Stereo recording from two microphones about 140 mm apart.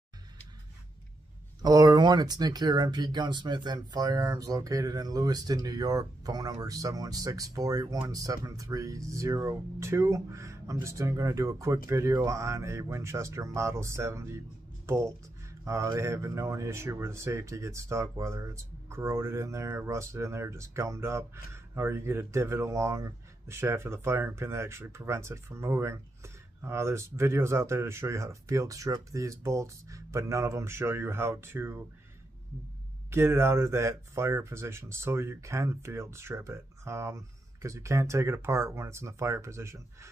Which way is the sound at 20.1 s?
20° right (ahead or behind).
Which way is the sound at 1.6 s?
25° right (ahead or behind).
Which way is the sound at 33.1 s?
20° right (ahead or behind).